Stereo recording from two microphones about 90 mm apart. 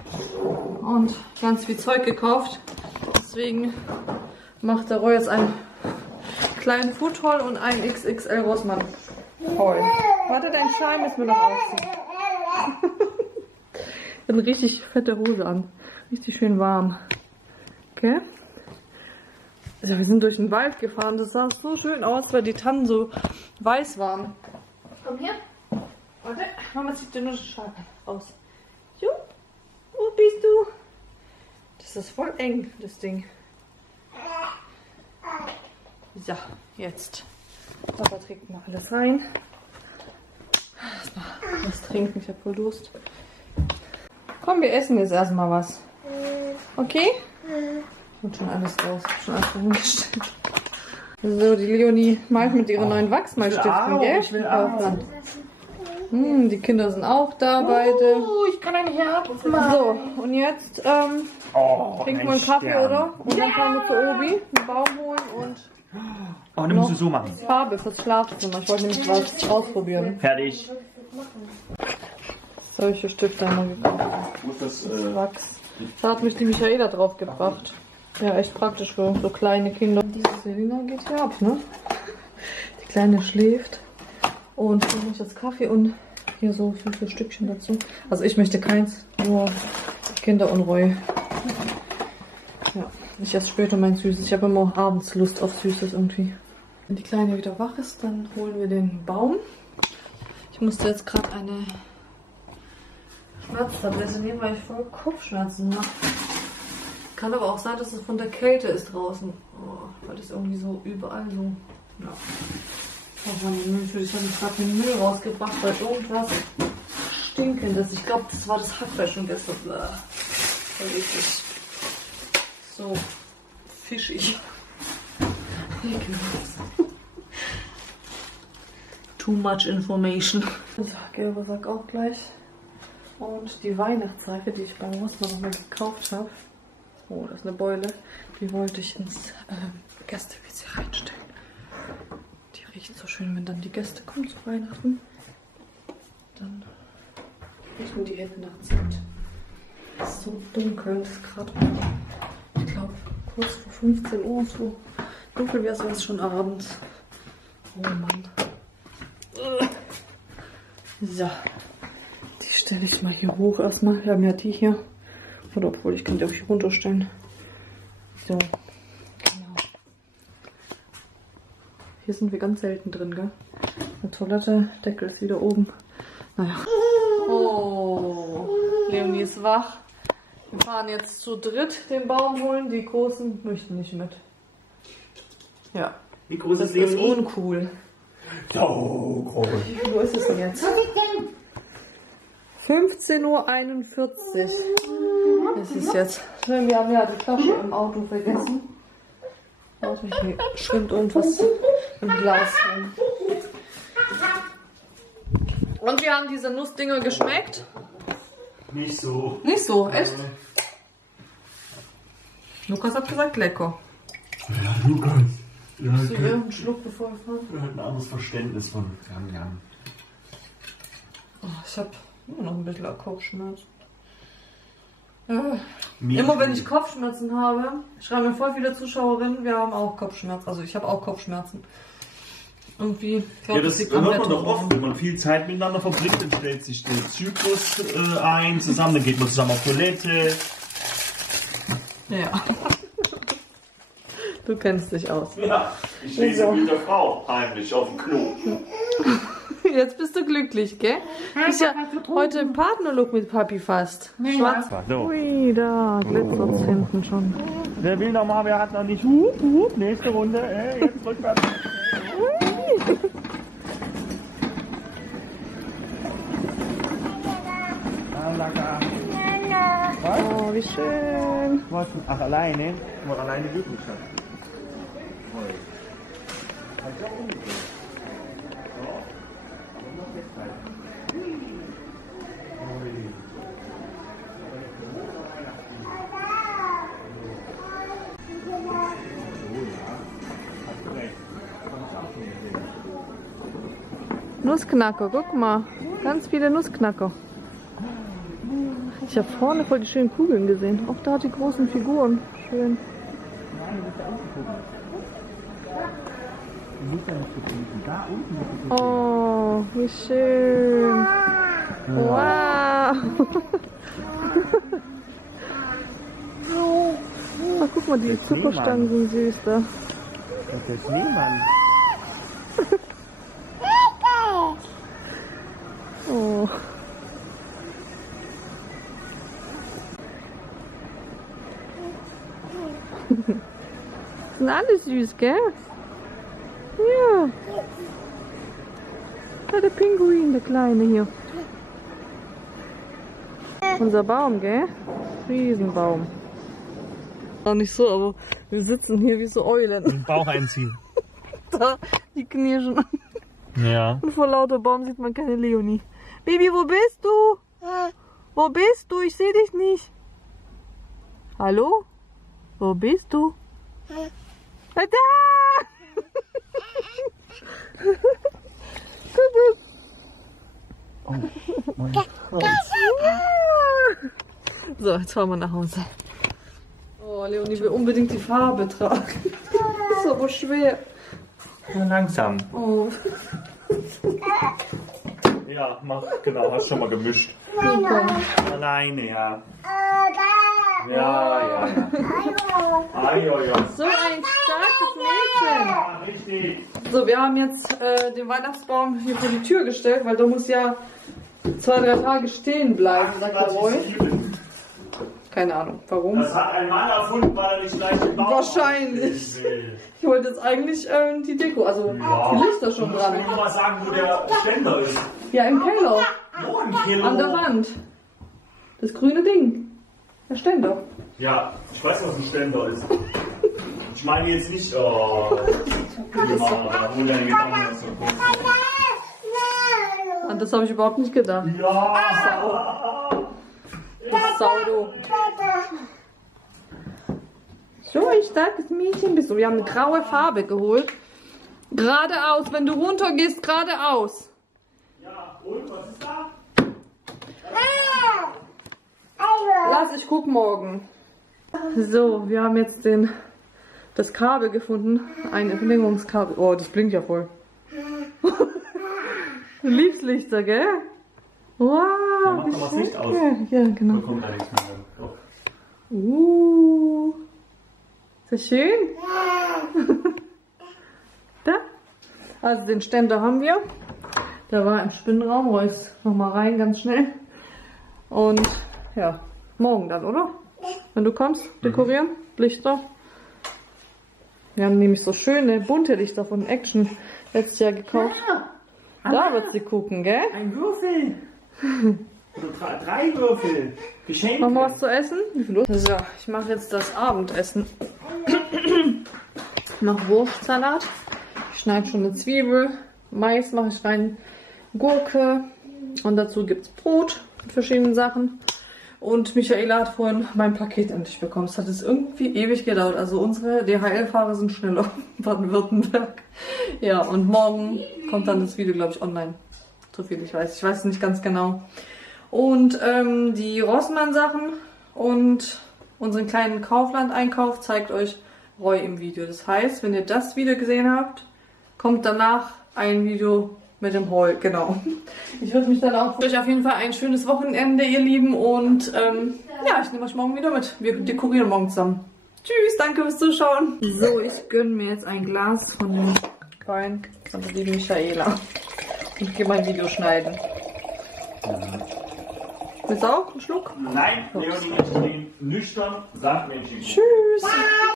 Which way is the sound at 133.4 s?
20° right (ahead or behind).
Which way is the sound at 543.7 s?
20° left (ahead or behind).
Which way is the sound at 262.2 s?
20° right (ahead or behind).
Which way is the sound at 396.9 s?
20° right (ahead or behind).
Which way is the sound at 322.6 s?
20° right (ahead or behind).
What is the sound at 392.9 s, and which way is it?
A man's voice, 25° left (ahead or behind).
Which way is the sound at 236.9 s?
30° right (ahead or behind).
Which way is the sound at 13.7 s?
15° right (ahead or behind).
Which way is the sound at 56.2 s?
10° right (ahead or behind).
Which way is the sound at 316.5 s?
25° right (ahead or behind).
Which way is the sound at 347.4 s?
15° left (ahead or behind).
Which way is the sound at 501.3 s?
20° right (ahead or behind).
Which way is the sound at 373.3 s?
20° left (ahead or behind).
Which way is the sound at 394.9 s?
20° right (ahead or behind).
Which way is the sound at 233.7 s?
20° right (ahead or behind).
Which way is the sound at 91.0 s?
20° left (ahead or behind).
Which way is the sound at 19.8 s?
20° right (ahead or behind).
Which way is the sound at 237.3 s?
20° right (ahead or behind).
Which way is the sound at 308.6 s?
20° right (ahead or behind).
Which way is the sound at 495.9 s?
20° left (ahead or behind).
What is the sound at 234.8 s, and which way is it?
Speech, 20° left (ahead or behind).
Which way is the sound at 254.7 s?
25° right (ahead or behind).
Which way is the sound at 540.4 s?
5° right (ahead or behind).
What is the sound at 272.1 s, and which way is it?
A man's voice, 35° left (ahead or behind).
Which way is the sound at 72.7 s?
20° right (ahead or behind).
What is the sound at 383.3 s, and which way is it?
Music, 25° right (ahead or behind).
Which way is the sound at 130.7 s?
20° right (ahead or behind).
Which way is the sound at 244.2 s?
15° right (ahead or behind).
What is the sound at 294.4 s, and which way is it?
Speech, 15° right (ahead or behind).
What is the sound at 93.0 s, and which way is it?
Speech, 20° right (ahead or behind).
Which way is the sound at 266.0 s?
20° right (ahead or behind).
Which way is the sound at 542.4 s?
15° right (ahead or behind).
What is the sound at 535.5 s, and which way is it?
Speech, 20° left (ahead or behind).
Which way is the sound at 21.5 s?
20° right (ahead or behind).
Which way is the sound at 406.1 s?
30° left (ahead or behind).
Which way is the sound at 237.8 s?
25° left (ahead or behind).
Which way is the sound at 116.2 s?
20° right (ahead or behind).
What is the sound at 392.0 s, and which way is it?
A child's voice, 10° left (ahead or behind).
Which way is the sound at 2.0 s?
10° left (ahead or behind).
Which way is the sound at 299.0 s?
15° right (ahead or behind).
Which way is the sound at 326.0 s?
25° right (ahead or behind).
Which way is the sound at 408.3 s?
10° left (ahead or behind).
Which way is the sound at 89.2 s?
20° left (ahead or behind).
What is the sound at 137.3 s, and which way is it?
Speech, 25° right (ahead or behind).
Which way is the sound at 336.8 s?
20° right (ahead or behind).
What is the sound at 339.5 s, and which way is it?
Speech, 20° right (ahead or behind).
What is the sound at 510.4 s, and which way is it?
Speech, 20° left (ahead or behind).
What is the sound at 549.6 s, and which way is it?
A woman's voice, 20° right (ahead or behind).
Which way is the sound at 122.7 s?
20° right (ahead or behind).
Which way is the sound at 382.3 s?
20° right (ahead or behind).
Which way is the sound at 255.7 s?
30° right (ahead or behind).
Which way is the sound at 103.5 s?
20° right (ahead or behind).